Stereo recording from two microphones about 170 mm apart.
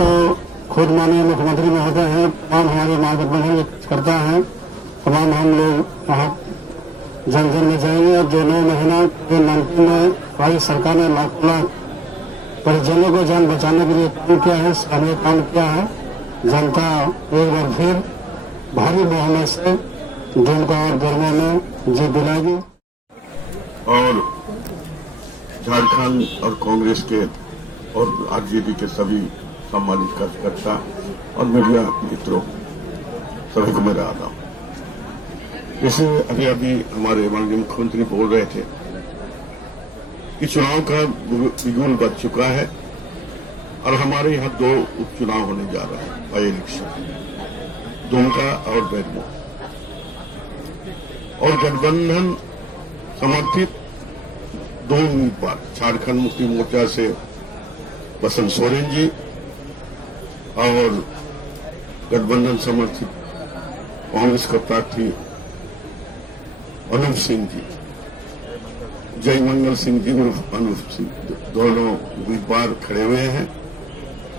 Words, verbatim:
खुद माननीय मुख्यमंत्री महोदय हैं, तमाम हमारे मार्गदर्शन करता है, तमाम हम लोग वहाँ जन जन में जाएंगे और जो नौ महीना जो नानपुर में हमारी सरकार ने लाख लाख परिजनों को जान बचाने के लिए काम किया है, सराहनीय काम किया है। जनता एक बार फिर भारी बहुमत से दुमका और गर्मों में जीत दिलाएगी। और झारखंड और कांग्रेस के और आरजेडी के सभी सम्मानित कार्यकर्ता और मीडिया मित्रों, सभी को मेरा आदाब। जैसे अभी अभी हमारे माननीय मुख्यमंत्री बोल रहे थे कि चुनाव का बिगुल बज चुका है और हमारे यहाँ दो उपचुनाव होने जा रहे हैं, बाई इलेक्शन, दुमका और बेरमो। और गठबंधन समर्थित दो उम्मीदवार, झारखंड मुक्ति मोर्चा से बसंत सोरेन जी और गठबंधन समर्थित कांग्रेस का प्रार्थी अनूप सिंह जी, जय मंगल सिंह जी उर्फ अनूप सिंह, दोनों उम्मीदवार खड़े हुए हैं।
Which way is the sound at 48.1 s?
65° right (ahead or behind).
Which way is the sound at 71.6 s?
60° right (ahead or behind).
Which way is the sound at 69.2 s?
60° right (ahead or behind).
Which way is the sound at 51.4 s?
65° right (ahead or behind).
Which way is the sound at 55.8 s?
55° right (ahead or behind).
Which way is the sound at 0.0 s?
35° right (ahead or behind).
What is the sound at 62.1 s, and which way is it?
A man's voice, 60° right (ahead or behind).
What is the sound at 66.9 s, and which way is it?
A man's voice, 60° right (ahead or behind).